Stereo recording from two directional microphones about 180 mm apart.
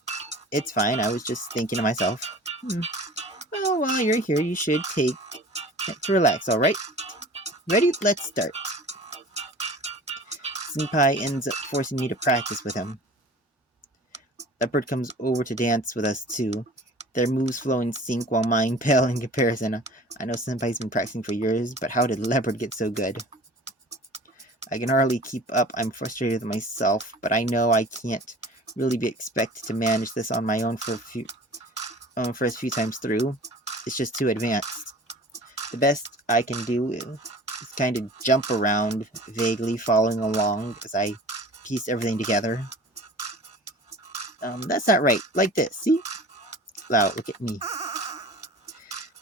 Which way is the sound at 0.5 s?
50° left (ahead or behind).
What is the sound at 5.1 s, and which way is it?
Music, 40° right (ahead or behind).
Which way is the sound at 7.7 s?
45° left (ahead or behind).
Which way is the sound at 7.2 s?
35° right (ahead or behind).